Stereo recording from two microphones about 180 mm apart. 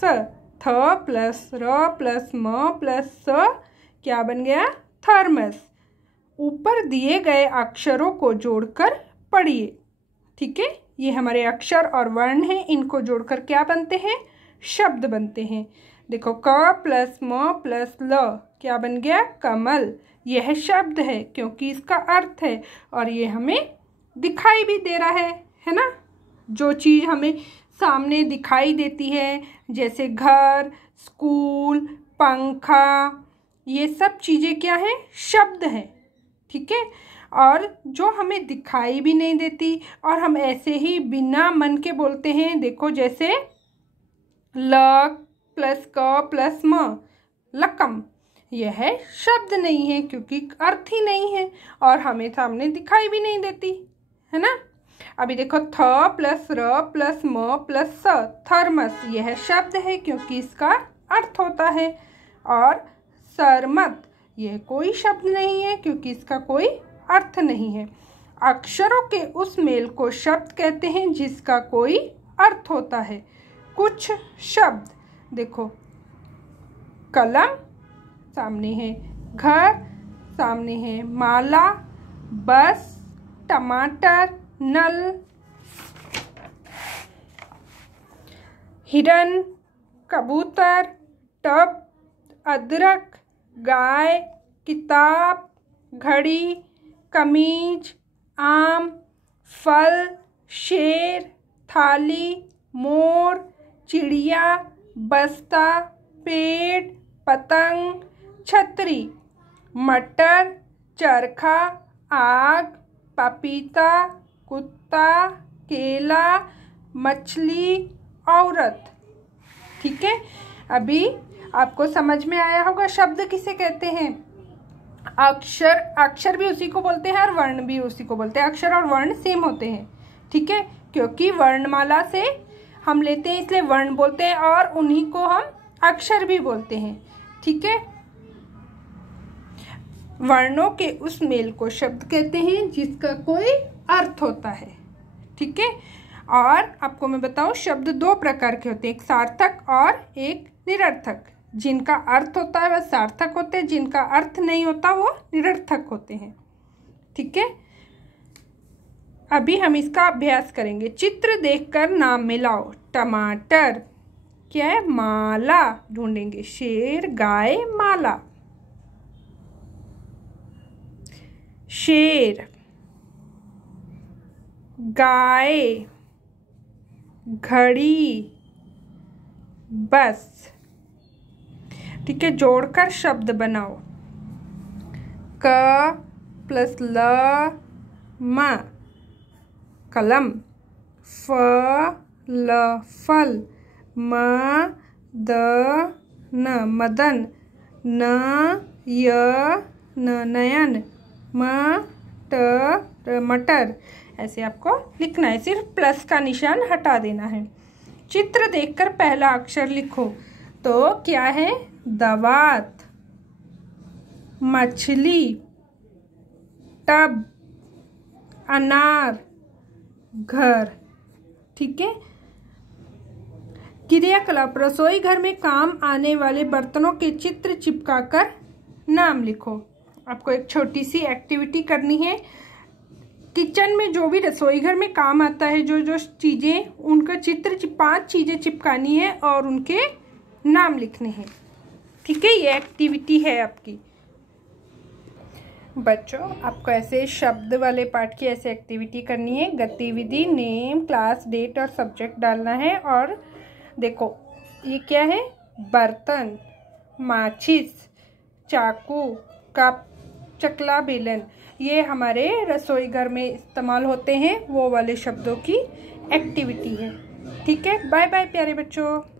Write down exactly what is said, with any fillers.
स, थ प्लस र प्लस म प्लस स क्या बन गया? थर्मस। ऊपर दिए गए अक्षरों को जोड़कर पढ़िए। ठीक है, ये हमारे अक्षर और वर्ण हैं, इनको जोड़कर क्या बनते हैं? शब्द बनते हैं। देखो क प्लस म प्लस ल क्या बन गया? कमल। यह शब्द है क्योंकि इसका अर्थ है और ये हमें दिखाई भी दे रहा है, है ना। जो चीज़ हमें सामने दिखाई देती है जैसे घर, स्कूल, पंखा, ये सब चीज़ें क्या हैं? शब्द हैं। ठीक है, और जो हमें दिखाई भी नहीं देती और हम ऐसे ही बिना मन के बोलते हैं, देखो जैसे ल प्लस क प्लस म, लकम, यह है शब्द नहीं है क्योंकि अर्थ ही नहीं है और हमें सामने दिखाई भी नहीं देती, है ना। अभी देखो थ प्लस र प्लस म प्लस स, थर्मस, यह शब्द है क्योंकि इसका अर्थ होता है। और सरमत, यह कोई शब्द नहीं है क्योंकि इसका कोई अर्थ नहीं है। अक्षरों के उस मेल को शब्द कहते हैं जिसका कोई अर्थ होता है। कुछ शब्द देखो, कलम सामने है, घर सामने है, माला, बस, टमाटर, नल, हिरन, कबूतर, टब, अदरक, गाय, किताब, घड़ी, कमीज, आम, फल, शेर, थाली, मोर, चिड़िया, बस्ता, पेड़, पतंग, छतरी, मटर, चरखा, आग, पपीता, कुत्ता, केला, मछली, औरत। ठीक है, अभी आपको समझ में आया होगा शब्द किसे कहते हैं। अक्षर, अक्षर भी उसी को बोलते हैं और वर्ण भी उसी को बोलते हैं। अक्षर और वर्ण सेम होते हैं, ठीक है, क्योंकि वर्णमाला से हम लेते हैं इसलिए वर्ण बोलते हैं और उन्हीं को हम अक्षर भी बोलते हैं। ठीक है, वर्णों के उस मेल को शब्द कहते हैं जिसका कोई अर्थ होता है। ठीक है, और आपको मैं बताऊं शब्द दो प्रकार के होते हैं, एक सार्थक और एक निरर्थक। जिनका अर्थ होता है वह सार्थक होते हैं, जिनका अर्थ नहीं होता वो निरर्थक होते हैं। ठीक है, अभी हम इसका अभ्यास करेंगे। चित्र देखकर नाम मिलाओ। टमाटर क्या है? माला, ढूंढेंगे। शेर, गाय, माला। शेर, गाय, घड़ी, बस। ठीक है, जोड़कर शब्द बनाओ। क प्लस ल म, कलम। फ ल फल। म द न मदन। न य न नयन। म ट मटर। ऐसे आपको लिखना है, सिर्फ प्लस का निशान हटा देना है। चित्र देखकर पहला अक्षर लिखो। तो क्या है? दवात, मछली, टब, अनार, घर। ठीक है, क्रियाकलाप। रसोई घर में काम आने वाले बर्तनों के चित्र चिपकाकर नाम लिखो। आपको एक छोटी सी एक्टिविटी करनी है। किचन में जो भी रसोई घर में काम आता है, जो जो चीज़ें, उनका चित्र, पांच चीज़ें चिपकानी है और उनके नाम लिखने हैं। ठीक है, ये एक्टिविटी है आपकी। बच्चों, आपको ऐसे शब्द वाले पार्ट की ऐसे एक्टिविटी करनी है। गतिविधि, नेम, क्लास, डेट और सब्जेक्ट डालना है। और देखो ये क्या है? बर्तन, माचिस, चाकू, कप, चकला, बेलन। ये हमारे रसोई घर में इस्तेमाल होते हैं, वो वाले शब्दों की एक्टिविटी है। ठीक है, बाय बाय प्यारे बच्चों।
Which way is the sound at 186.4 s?
5° left (ahead or behind).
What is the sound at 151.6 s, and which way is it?
A woman's voice, centre (ahead or behind).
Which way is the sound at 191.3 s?
10° right (ahead or behind).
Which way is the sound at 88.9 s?
5° right (ahead or behind).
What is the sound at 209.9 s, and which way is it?
A woman's voice, 20° right (ahead or behind).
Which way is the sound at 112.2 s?
10° right (ahead or behind).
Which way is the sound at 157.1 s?
5° right (ahead or behind).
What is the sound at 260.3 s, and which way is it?
A woman's voice, 15° right (ahead or behind).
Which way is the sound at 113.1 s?
10° right (ahead or behind).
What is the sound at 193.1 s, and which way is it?
Speech, 10° right (ahead or behind).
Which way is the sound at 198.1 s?
Centre (ahead or behind).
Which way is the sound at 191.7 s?
Centre (ahead or behind).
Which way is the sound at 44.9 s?
10° right (ahead or behind).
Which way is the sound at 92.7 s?
10° right (ahead or behind).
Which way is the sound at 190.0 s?
Centre (ahead or behind).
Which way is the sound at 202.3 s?
20° right (ahead or behind).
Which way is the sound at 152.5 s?
20° right (ahead or behind).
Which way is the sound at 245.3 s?
15° right (ahead or behind).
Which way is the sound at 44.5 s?
10° right (ahead or behind).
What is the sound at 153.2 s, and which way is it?
A woman's voice, centre (ahead or behind).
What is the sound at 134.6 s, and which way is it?
A woman's voice, 5° right (ahead or behind).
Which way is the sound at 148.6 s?
20° right (ahead or behind).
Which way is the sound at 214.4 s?
20° right (ahead or behind).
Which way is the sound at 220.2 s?
25° right (ahead or behind).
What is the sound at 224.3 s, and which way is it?
A woman's voice, 25° right (ahead or behind).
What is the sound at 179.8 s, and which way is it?
Speech, centre (ahead or behind).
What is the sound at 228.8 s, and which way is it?
A woman's voice, 10° right (ahead or behind).